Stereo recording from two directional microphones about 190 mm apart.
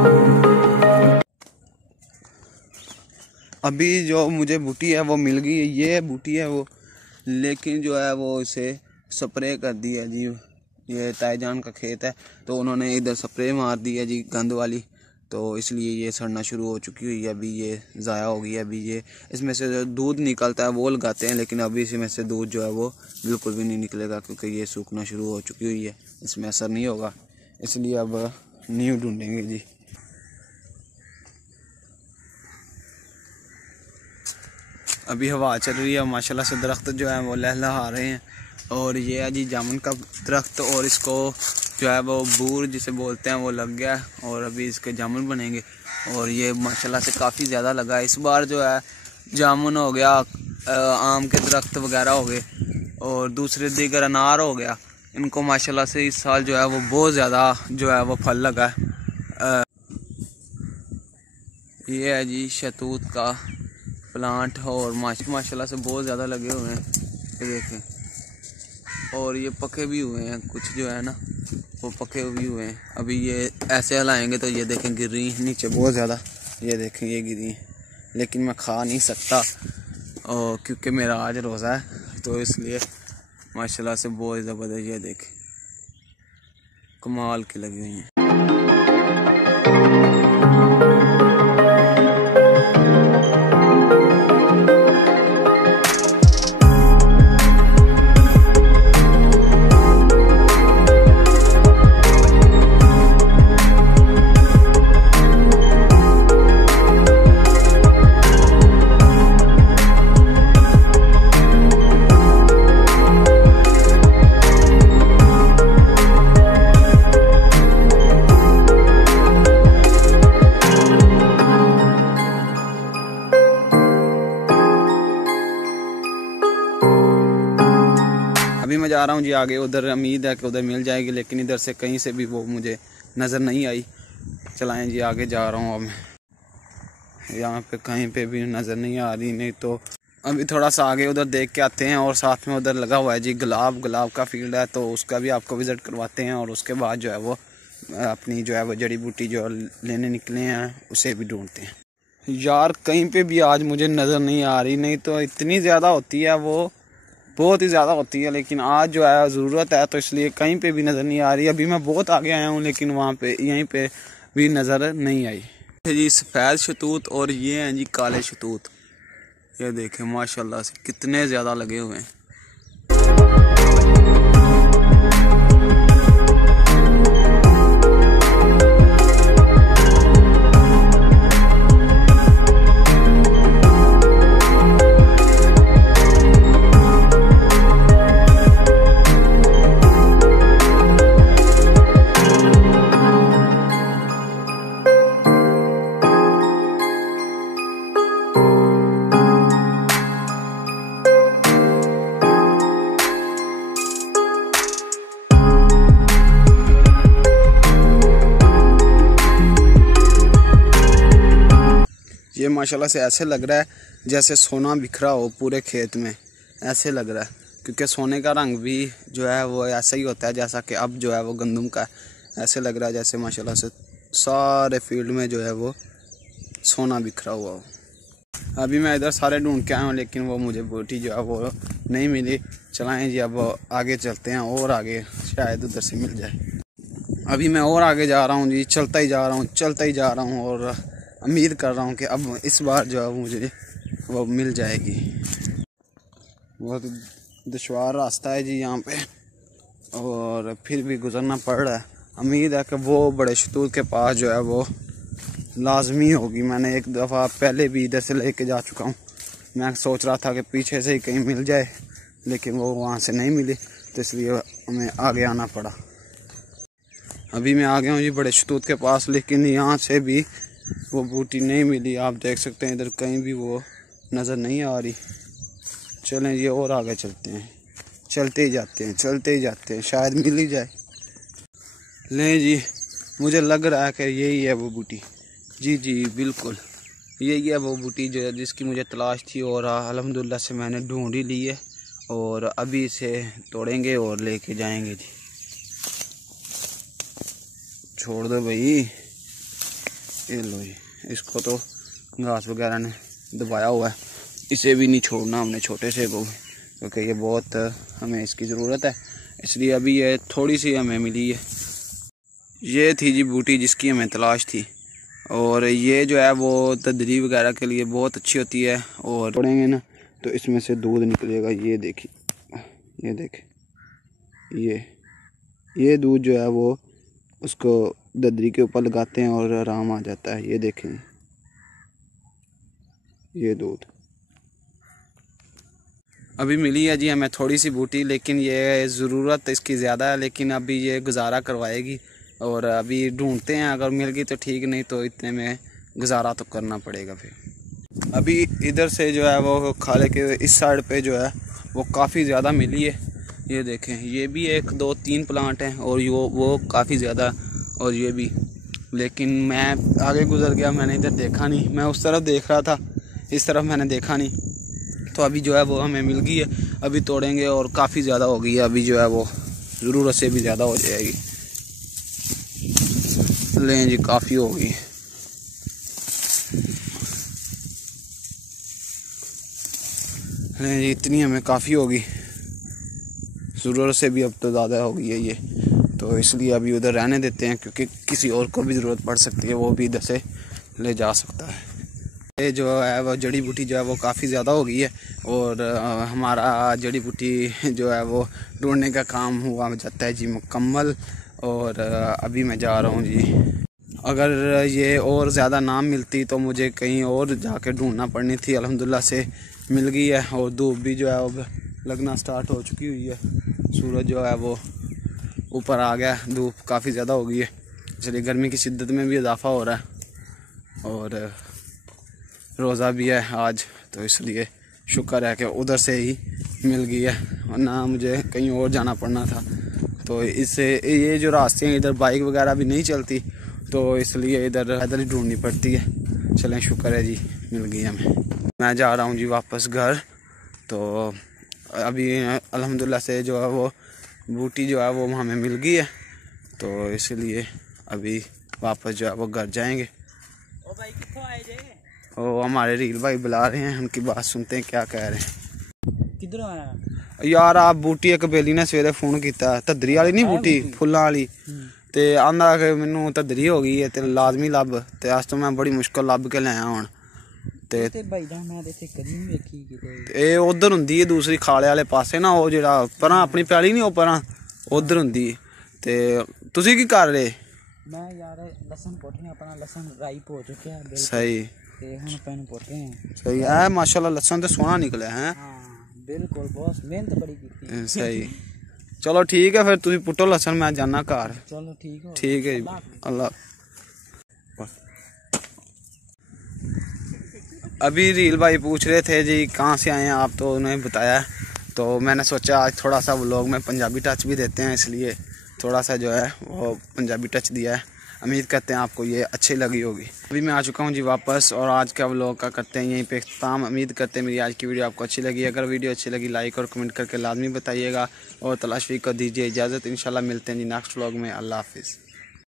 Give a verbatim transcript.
अभी जो मुझे बूटी है वो मिल गई है, ये बूटी है वो, लेकिन जो है वो इसे स्प्रे कर दी है जी। ये ताईजान का खेत है तो उन्होंने इधर स्प्रे मार दी है जी गंद वाली, तो इसलिए ये सड़ना शुरू हो चुकी हुई है। अभी ये ज़ाया हो गई है। अभी ये इसमें से जो दूध निकलता है वो लगाते हैं, लेकिन अभी इसमें से दूध जो है वो बिल्कुल भी नहीं निकलेगा क्योंकि ये सूखना शुरू हो चुकी हुई है, इसमें असर नहीं होगा, इसलिए अब न्यू ढूंढेंगे जी। अभी हवा चल रही है माशाल्लाह से, दरख्त जो है वो लहलहा रहे हैं। और ये है जी जामुन का दरख्त, और इसको जो है वो बूर जिसे बोलते हैं वो लग गया और अभी इसके जामुन बनेंगे। और ये माशाल्लाह से काफ़ी ज़्यादा लगा है। इस बार जो है जामुन हो गया, आम के दरख्त वगैरह हो गए और दूसरे दीगर अनार हो गया, इनको माशाल्लाह से इस साल जो है वो बहुत ज़्यादा जो है वो फल लगा है। ये है जी शहतूत का प्लांट और माशाल्लाह से बहुत ज़्यादा लगे हुए हैं, ये देखें। और ये पके भी हुए हैं, कुछ जो है ना वो पके भी हुए हैं। अभी ये ऐसे हिलाएंगे तो ये देखें गिर रही है नीचे बहुत ज़्यादा, ये देखें ये गिरी है, लेकिन मैं खा नहीं सकता और क्योंकि मेरा आज रोज़ा है, तो इसलिए माशाल्लाह से बहुत ज़बरदस्त ये देखें कमाल की लगी हुई हैं। अभी मैं जा रहा हूँ जी आगे, उधर उम्मीद है कि उधर मिल जाएगी, लेकिन इधर से कहीं से भी वो मुझे नज़र नहीं आई। चलाएं जी आगे जा रहा हूँ। अब यहाँ पे कहीं पे भी नज़र नहीं आ रही, नहीं तो अभी थोड़ा सा आगे उधर देख के आते हैं। और साथ में उधर लगा हुआ है जी गुलाब गुलाब का फील्ड है, तो उसका भी आपको विज़िट करवाते हैं। और उसके बाद जो है वो अपनी जो है वो जड़ी बूटी जो लेने निकले हैं उसे भी ढूंढते हैं। यार कहीं पे भी आज मुझे नज़र नहीं आ रही, नहीं तो इतनी ज़्यादा होती है वो, बहुत ही ज़्यादा होती है, लेकिन आज जो है ज़रूरत है तो इसलिए कहीं पे भी नज़र नहीं आ रही। अभी मैं बहुत आगे आया हूँ लेकिन वहाँ पे यहीं पे भी नज़र नहीं आई जी। सफ़ेद शहतूत और ये हैं जी काले शहतूत, ये देखें माशाल्लाह से कितने ज़्यादा लगे हुए हैं। ये माशाल्लाह से ऐसे लग रहा है जैसे सोना बिखरा हो पूरे खेत में, ऐसे लग रहा है, क्योंकि सोने का रंग भी जो है वो ऐसा ही होता है जैसा कि अब जो है वो गंदम का है। ऐसे लग रहा है जैसे माशाल्लाह से सारे फील्ड में जो है वो सोना बिखरा हुआ हो। अभी मैं इधर सारे ढूंढ के आया हूँ लेकिन वो मुझे बूटी जो है वो नहीं मिली। चलाएं जी अब आगे चलते हैं और आगे शायद उधर से मिल जाए। अभी मैं और आगे जा रहा हूँ जी, चलता ही जा रहा हूँ चलता ही जा रहा हूँ और उम्मीद कर रहा हूँ कि अब इस बार जो है मुझे वो मिल जाएगी। बहुत दुश्वार रास्ता है जी यहाँ पे और फिर भी गुजरना पड़ रहा है। उम्मीद है कि वो बड़े शहतूत के पास जो है वो लाजमी होगी। मैंने एक दफ़ा पहले भी इधर से लेके जा चुका हूँ। मैं सोच रहा था कि पीछे से ही कहीं मिल जाए, लेकिन वो वहाँ से नहीं मिली, तो इसलिए हमें आगे आना पड़ा। अभी मैं आ गया हूँ जी बड़े शतूत के पास, लेकिन यहाँ से भी वो बूटी नहीं मिली। आप देख सकते हैं इधर कहीं भी वो नज़र नहीं आ रही। चलें ये और आगे चलते हैं, चलते ही जाते हैं चलते ही जाते हैं, शायद मिल ही जाए। लें जी, मुझे लग रहा है कि यही है वो बूटी। जी जी बिल्कुल यही है वो बूटी जो जिसकी मुझे तलाश थी, और अल्हम्दुलिल्लाह से मैंने ढूंढ ही ली है। और अभी इसे तोड़ेंगे और लेके जाएंगे जी। छोड़ दो भाई, ये लो जी, इसको तो घास वगैरह ने दबाया हुआ है, इसे भी नहीं छोड़ना हमने छोटे से को, क्योंकि ये बहुत हमें इसकी ज़रूरत है, इसलिए अभी ये थोड़ी सी हमें मिली है। ये थी जी बूटी जिसकी हमें तलाश थी, और ये जो है वो तदरी वगैरह के लिए बहुत अच्छी होती है। और तोड़ेंगे ना तो इसमें से दूध निकलेगा। ये देखिए, ये देखें, ये ये दूध जो है वो उसको ददरी के ऊपर लगाते हैं और आराम आ जाता है। ये देखें, ये दूध अभी मिली है जी हमें थोड़ी सी बूटी, लेकिन ये ज़रूरत इसकी ज़्यादा है, लेकिन अभी ये गुजारा करवाएगी। और अभी ढूंढते हैं, अगर मिल गई तो ठीक, नहीं तो इतने में गुजारा तो करना पड़ेगा। फिर अभी इधर से जो है वो खाले के इस साइड पे जो है वो काफ़ी ज़्यादा मिली है। ये देखें, ये भी एक दो तीन प्लांट हैं, और वो वो काफ़ी ज़्यादा, और ये भी। लेकिन मैं आगे गुजर गया, मैंने इधर देखा नहीं, मैं उस तरफ देख रहा था, इस तरफ मैंने देखा नहीं। तो अभी जो है वो हमें मिल गई है, अभी तोड़ेंगे, और काफ़ी ज़्यादा हो गई है, अभी जो है वो ज़रूरत से भी ज़्यादा हो जाएगी। लें जी, काफ़ी हो गई। लें जी, इतनी हमें काफ़ी होगी, ज़रूरत से भी अब तो ज़्यादा हो गई है ये, तो इसलिए अभी उधर रहने देते हैं, क्योंकि किसी और को भी ज़रूरत पड़ सकती है, वो भी इधर से ले जा सकता है। ये जो है वो जड़ी बूटी जो है वो काफ़ी ज़्यादा हो गई है, और हमारा जड़ी बूटी जो है वो ढूंढने का काम हुआ जाता है जी मुकम्मल। और अभी मैं जा रहा हूँ जी, अगर ये और ज़्यादा ना मिलती तो मुझे कहीं और जाके ढूंढना पड़नी थी। अल्हम्दुलिल्लाह से मिल गई है, और धूप भी जो है वो लगना स्टार्ट हो चुकी हुई है, सूरज जो है वो ऊपर आ गया, धूप काफ़ी ज़्यादा हो गई है, इसलिए गर्मी की शिद्दत में भी इजाफा हो रहा है। और रोज़ा भी है आज, तो इसलिए शुक्र है कि उधर से ही मिल गई है, वरना मुझे कहीं और जाना पड़ना था। तो इससे ये जो रास्ते हैं इधर बाइक वगैरह भी नहीं चलती, तो इसलिए इधर पैदल ही ढूंढनी पड़ती है। चलें, शुक्र है जी मिल गई हमें। मैं जा रहा हूँ जी वापस घर। तो अभी अल्हम्दुलिल्लाह से जो है वो बूटी जो है वो हमें मिल गई है, तो इसलिए अभी वापस जो है वो घर जाएंगे। ओ भाई कितों आए जे? ओ हमारे रील भाई बुला रहे हैं, उनकी बात सुनते हैं क्या कह रहे हैं। किधर आया यार? आप बूटी एक बेली ने सवेरे फोन किया, धदरी वाली नहीं बूटी, फुल्लां वाली, ते आंदा कि मैनू धदरी हो गई है ते लाजमी लभ, ते अस तो मैं बड़ी मुश्किल लभ के लाया हुण। ते ਇਹ ਉਧਰ ਹੁੰਦੀ ਹੈ ਦੂਸਰੀ ਖਾਲੇ ਵਾਲੇ ਪਾਸੇ ਨਾ, ਉਹ ਜਿਹੜਾ ਪਰਾਂ ਆਪਣੀ ਪੈਲੀ ਨਹੀਂ, ਉਹ ਪਰਾਂ ਉਧਰ ਹੁੰਦੀ। ਤੇ ਤੁਸੀਂ ਕੀ ਕਰ ਰਹੇ? ਮੈਂ ਯਾਰ ਲਸਣ ਪੁੱਟ ਰਿਹਾ, ਆਪਣਾ ਲਸਣ ਰਾਈ ਹੋ ਚੁੱਕਿਆ ਹੈ। ਸਹੀ, ਤੇ ਹੁਣ ਪੈਨ ਪੁੱਟ ਰਹੇ ਹਾਂ। ਸਹੀ ਹੈ, ਮਾਸ਼ਾਅੱਲਾ ਲਸਣ ਤੇ ਸੋਹਣਾ ਨਿਕਲਿਆ ਹੈ। ਹਾਂ ਬਿਲਕੁਲ, ਬਹੁਤ ਮਿਹਨਤ ਬੜੀ ਕੀਤੀ। ਸਹੀ, ਚਲੋ ਠੀਕ ਹੈ ਫਿਰ ਤੁਸੀਂ ਪੁੱਟੋ ਲਸਣ, ਮੈਂ ਜਾਣਾ ਘਰ। ਚਲੋ ਠੀਕ ਹੈ, ਠੀਕ ਹੈ ਜੀ, ਅੱਲਾ। अभी रील भाई पूछ रहे थे जी कहाँ से आए हैं आप, तो उन्हें बताया, तो मैंने सोचा आज थोड़ा सा व्लॉग में पंजाबी टच भी देते हैं, इसलिए थोड़ा सा जो है वो पंजाबी टच दिया है। उम्मीद करते हैं आपको ये अच्छी लगी होगी। अभी मैं आ चुका हूँ जी वापस, और आज का व्लॉग का करते हैं यहीं पे इख्तिताम। उम्मीद करते हैं मेरी आज की वीडियो आपको अच्छी लगी। अगर वीडियो अच्छी लगी लाइक और कमेंट करके लाजमी बताइएगा, और तलाशवी को दीजिए इजाज़त। इंशाल्लाह मिलते हैं जी नेक्स्ट व्लॉग में। अल्लाह हाफिज़।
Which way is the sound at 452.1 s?
5° right (ahead or behind).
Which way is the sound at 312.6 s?
Centre (ahead or behind).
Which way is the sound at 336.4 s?
Centre (ahead or behind).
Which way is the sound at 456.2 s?
30° right (ahead or behind).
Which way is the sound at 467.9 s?
25° right (ahead or behind).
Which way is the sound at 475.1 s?
5° right (ahead or behind).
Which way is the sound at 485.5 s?
15° right (ahead or behind).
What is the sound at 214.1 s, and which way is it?
Speech, centre (ahead or behind).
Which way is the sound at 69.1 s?
10° left (ahead or behind).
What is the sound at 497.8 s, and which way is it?
Speech, centre (ahead or behind).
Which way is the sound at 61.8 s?
Centre (ahead or behind).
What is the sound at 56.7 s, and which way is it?
Speech, 25° left (ahead or behind).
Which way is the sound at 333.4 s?
5° left (ahead or behind).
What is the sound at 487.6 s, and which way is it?
Speech, centre (ahead or behind).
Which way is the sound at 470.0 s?
Centre (ahead or behind).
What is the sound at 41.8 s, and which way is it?
Speech, 5° left (ahead or behind).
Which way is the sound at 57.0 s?
Centre (ahead or behind).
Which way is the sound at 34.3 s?
15° left (ahead or behind).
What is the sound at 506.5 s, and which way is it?
Speech, 10° left (ahead or behind).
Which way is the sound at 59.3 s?
Centre (ahead or behind).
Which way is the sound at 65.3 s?
10° left (ahead or behind).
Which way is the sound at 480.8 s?
Centre (ahead or behind).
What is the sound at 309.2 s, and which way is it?
Speech, 5° right (ahead or behind).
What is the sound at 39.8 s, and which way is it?
Speech, 20° left (ahead or behind).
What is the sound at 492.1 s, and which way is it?
Speech, centre (ahead or behind).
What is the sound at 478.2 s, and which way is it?
Speech, 25° right (ahead or behind).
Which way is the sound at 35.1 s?
Centre (ahead or behind).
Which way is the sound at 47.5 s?
5° left (ahead or behind).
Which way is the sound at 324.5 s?
5° left (ahead or behind).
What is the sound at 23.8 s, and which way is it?
Speech, centre (ahead or behind).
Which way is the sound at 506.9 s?
5° right (ahead or behind).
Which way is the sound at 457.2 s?
5° right (ahead or behind).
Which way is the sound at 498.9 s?
Centre (ahead or behind).